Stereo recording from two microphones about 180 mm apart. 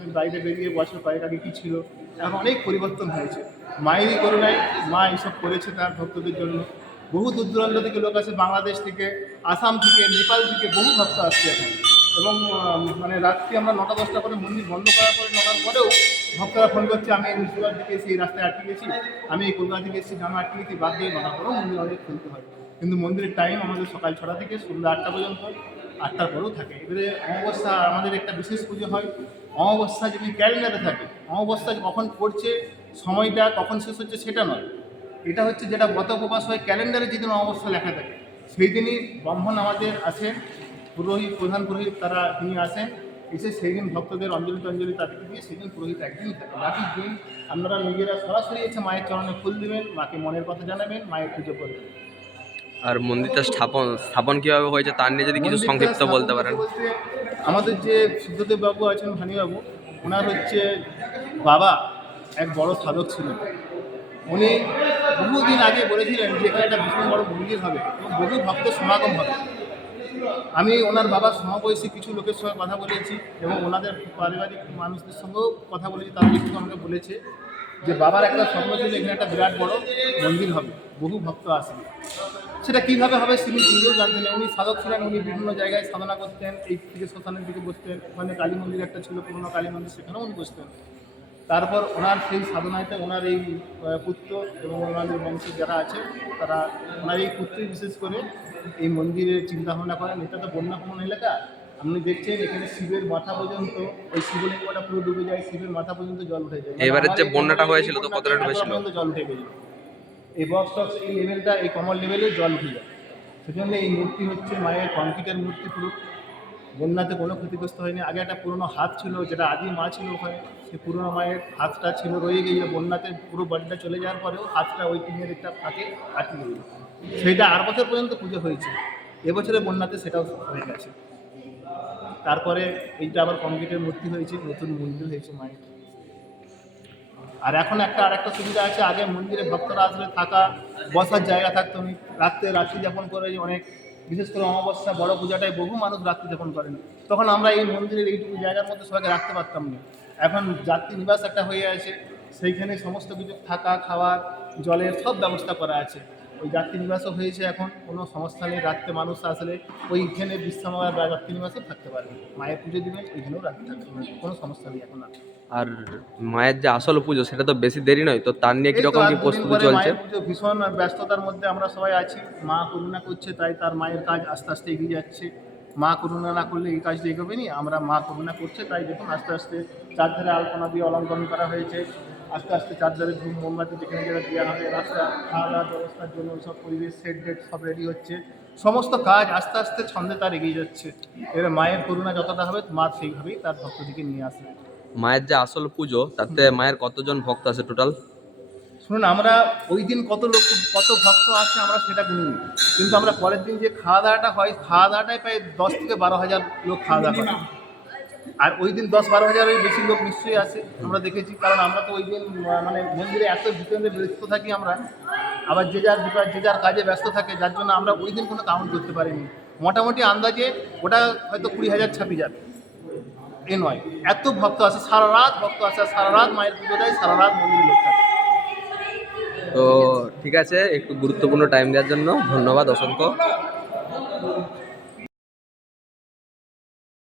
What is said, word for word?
বাইরে বেরিয়ে বছর কয়েক আগে কী ছিল, এখন অনেক পরিবর্তন হয়েছে। মায়েরই করুণায় মা এইসব করেছে তার ভক্তদের জন্য। বহু দূর দূরান্ত থেকে লোক আসে, বাংলাদেশ থেকে, আসাম থেকে, নেপাল থেকে বহু ভক্ত আসছে এখন। এবং মানে রাত্রি আমরা নটা দশটা করে মন্দির বন্ধ করার পরে নটার পরেও ভক্তরা ফোন করছে, আমি এই মুর্শিদাবাদ থেকে এসে এই রাস্তায় আটকে গেছি, আমি এই কলকাতা থেকে এসেছি, আমি আটকে গেছি, বাদ দিয়ে নটার পরেও মন্দির অনেক খুলতে হয়। কিন্তু মন্দিরের টাইম আমাদের সকাল ছটা থেকে সন্ধ্যা আটটা পর্যন্ত, আটটার পরেও থাকে। এবারে অমাবস্যা আমাদের একটা বিশেষ পুজো হয়, অমাবস্যা যদি ক্যালেন্ডারে থাকে, অমাবস্যা কখন পড়ছে, সময়টা কখন শেষ হচ্ছে সেটা নয়, এটা হচ্ছে যেটা ব্রত উপবাস হয় ক্যালেন্ডারে যেদিন অমাবস্যা লেখা থাকে সেই দিনই ব্রাহ্মণ আমাদের আসেন, পুরোহিত, প্রধান পুরোহিত তারা তিনি আসেন, এসে সেই দিন ভক্তদের অঞ্জলি টঞ্জলি তাদেরকে দিয়ে সেই দিন পুরোহিত একদিনই থাকে। বাকি দিন আপনারা নিজেরা সরাসরি এসে মায়ের চরণে ফুল দেবেন, মাকে মনের কথা জানাবেন, মায়ের পুজো করবেন। আর মন্দিরটা স্থাপন স্থাপন কীভাবে হয়েছে তার নিয়ে যদি কিছু সংক্ষিপ্ত বলতে পারেন। আমাদের যে সিদ্ধদেব বাবু আছেন, ভানিবাবু, ওনার হচ্ছে বাবা এক বড় সাধক ছিলেন। উনি বহুদিন আগে বলেছিলেন যে এখানে একটা ভীষণ বড় মন্দির হবে এবং বহু ভক্ত সমাগম হবে। আমি ওনার বাবার সমবয়সী কিছু লোকের সঙ্গে কথা বলেছি এবং ওনাদের পারিবারিক মানুষদের সঙ্গেও কথা বলেছি, তারা কিন্তু আমাকে বলেছে যে বাবার একটা স্বপ্ন ছিল এখানে একটা বিরাট বড় মন্দির হবে, বহু ভক্ত আসবে। সেটা কীভাবে হবে তিনি নিজেও জানতেন। উনি সাধক ছিলেন, উনি বিভিন্ন জায়গায় সাধনা করতেন, এই দিকে শ্মশানের দিকে বসতেন, ওখানে কালী মন্দির একটা ছিল, পুরোনো কালী মন্দির, সেখানেও উনি বসতেন। তারপর ওনার সেই সাধনাতে ওনার এই পুত্র এবং ওনাদের বংশের যারা আছে তারা ওনার এই পুত্রই বিশেষ করে এই মন্দিরের চিন্তাভাবনা করেন। এটা তো বন্যাপূর্ণ এলাকা, আপনি দেখছেন এখানে শিবের মাথা পর্যন্ত, ওই শিবলিঙ্গটা পুরো ডুবে যায়, শিবের মাথা পর্যন্ত জল উঠে যায়। এবারে যে বন্যাটা হয়েছিল তো কতটা ডুবেছিল, জল উঠে গেছিল, এই বক্স টক্স এই লেভেলটা, এই কমল লেভেলে জল উঠে যায়। সেজন্য এই মূর্তি হচ্ছে মায়ের কংক্রিটের মূর্তি, পুরো বন্যাতে কোনো ক্ষতিগ্রস্ত হয়নি। আগে একটা পুরোনো হাত ছিল, যেটা আদি মা ছিল ওখানে, সেই পুরোনো মায়ের হাতটা ছিল রয়ে গিয়ে বন্যাতে পুরো বাড়িটা চলে যাওয়ার পরেও হাতটা ওই টিনের একটা ফাঁকে আটকে গেল। সেইটা আট বছর পর্যন্ত পুজো হয়েছে, এবছরে বন্যাতে সেটাও হয়ে গেছে। তারপরে এইটা আবার কংক্রিটের মূর্তি হয়েছে, নতুন মন্দির হয়েছে মায়ের। আর এখন একটা আর একটা সুবিধা আছে, আগে মন্দিরে ভক্তরা আসলে থাকা বসার জায়গা থাকতো না, রাত্রে রাত্রি যাপন করে অনেক, বিশেষ করে অমাবস্যা বড় পূজাটায় বহু মানুষ রাত্রি যাপন করেন, তখন আমরা এই মন্দিরের এইটুকু জায়গার মধ্যে সবাইকে রাখতে পারতাম না। এখন যাত্রী নিবাস একটা হয়ে আছে, সেইখানে সমস্ত কিছু থাকা, খাওয়ার, জলের সব ব্যবস্থা করা আছে। ওই যাত্রী নিবাসও হয়েছে, এখন কোনো সমস্যা নেই, রাত্রে মানুষ আসলে ওইখানে বিশ্রাম বা যাত্রী নিবাসও থাকতে পারবে, মায়ের পুজো দিবেন ওইখানেও রাত্রি থাকতে পারবে, কোনো সমস্যা নেই এখন। আর মায়ের যে আসল পুজো সেটা তো বেশি দেরি নয়, তো তার নিয়ে কীরকম কি প্রস্তুতি চলছে? পুজো ভীষণ ব্যস্ততার মধ্যে আমরা সবাই আছি, মা করুণা করছে, তাই তার মায়ের কাজ আস্তে আস্তে এগিয়ে যাচ্ছে। মা করুণা না করলে এই কাজটা এগোবে নি, আমরা মা করুণা করছে, তাই দেখুন আস্তে আস্তে চারধারে আলপনা দিয়ে অলঙ্করণ করা হয়েছে, আস্তে আস্তে চারধারে ধূপ মোমবাতি যেখানে যেটা দেওয়া হবে, রাস্তা খাওয়া দাওয়ার ব্যবস্থার জন্য সব পরিবেশ সেট ডেট সব রেডি হচ্ছে, সমস্ত কাজ আস্তে আস্তে ছন্দে তার এগিয়ে যাচ্ছে। এর মায়ের করুণা যতটা হবে মা সেইভাবেই তার ভক্তদিকে নিয়ে আসবে। মায়ের যে আসল পুজো তাতে মায়ের কতজন ভক্ত আছে টোটাল? শুনুন, আমরা ওই দিন কত লোক কত ভক্ত আসে আমরা সেটা গুনি, কিন্তু আমরা পরের দিন যে খাওয়া দাওয়াটা হয়, খাওয়া দাওয়াটাই প্রায় দশ থেকে বারো হাজার লোক খাওয়া দাওয়া করে। আর ওই দিন দশ বারো হাজারের বেশি লোক নিশ্চয়ই আসে, আমরা দেখেছি, কারণ আমরা তো ওই দিন মানে মন্দিরে এত ভিতরে ব্যস্ত থাকি আমরা, আবার যে যার যে যার কাজে ব্যস্ত থাকে, যার জন্য আমরা ওই দিন কোনো কাউন্ট করতে পারিনি। মোটামুটি আন্দাজে ওটা হয়তো কুড়ি হাজার ছাপি যাবে, এ নয়, এত ভক্ত আসে, সারা রাত ভক্ত আসে, সারা রাত মায়ের পুজো দেয়, সারা রাত মন্দিরে লোক থাকে। তো ঠিক আছে, একটু গুরুত্বপূর্ণ টাইম দেওয়ার জন্য ধন্যবাদ অসংখ্য।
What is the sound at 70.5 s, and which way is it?
Speech, 5° left (ahead or behind).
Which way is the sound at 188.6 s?
5° left (ahead or behind).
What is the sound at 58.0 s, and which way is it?
Speech, 5° left (ahead or behind).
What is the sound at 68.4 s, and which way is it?
Speech, centre (ahead or behind).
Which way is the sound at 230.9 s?
Centre (ahead or behind).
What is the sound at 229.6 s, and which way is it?
Speech, 20° left (ahead or behind).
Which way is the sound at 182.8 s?
5° right (ahead or behind).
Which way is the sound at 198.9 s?
5° left (ahead or behind).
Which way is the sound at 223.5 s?
Centre (ahead or behind).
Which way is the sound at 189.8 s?
Centre (ahead or behind).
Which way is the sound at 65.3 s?
5° left (ahead or behind).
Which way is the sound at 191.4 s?
Centre (ahead or behind).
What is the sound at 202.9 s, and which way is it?
A man's voice, 10° right (ahead or behind).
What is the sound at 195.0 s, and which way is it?
Speech, 25° left (ahead or behind).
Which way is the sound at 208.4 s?
5° right (ahead or behind).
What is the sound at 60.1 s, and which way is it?
Speech, centre (ahead or behind).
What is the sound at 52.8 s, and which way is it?
Speech, 5° left (ahead or behind).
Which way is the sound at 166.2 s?
5° right (ahead or behind).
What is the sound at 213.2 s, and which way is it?
A man's voice, centre (ahead or behind).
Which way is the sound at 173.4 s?
10° right (ahead or behind).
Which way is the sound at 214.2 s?
Centre (ahead or behind).